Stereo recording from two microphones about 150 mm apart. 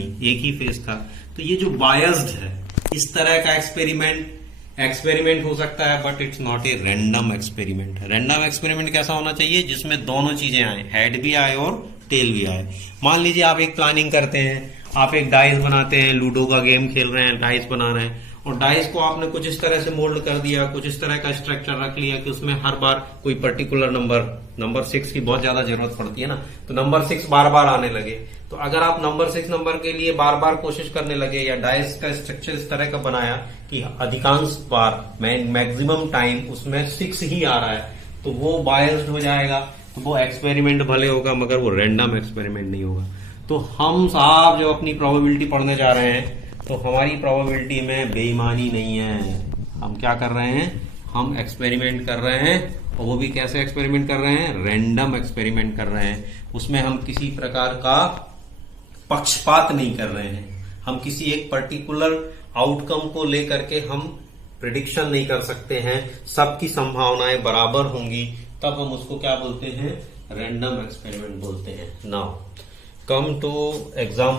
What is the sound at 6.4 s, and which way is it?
A man's voice, 90° left.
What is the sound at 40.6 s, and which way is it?
A man's voice, 75° left (ahead or behind).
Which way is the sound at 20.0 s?
70° left (ahead or behind).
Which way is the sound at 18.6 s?
60° left (ahead or behind).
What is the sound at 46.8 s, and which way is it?
Speech, 70° left (ahead or behind).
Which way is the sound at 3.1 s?
85° left.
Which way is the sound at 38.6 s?
20° right (ahead or behind).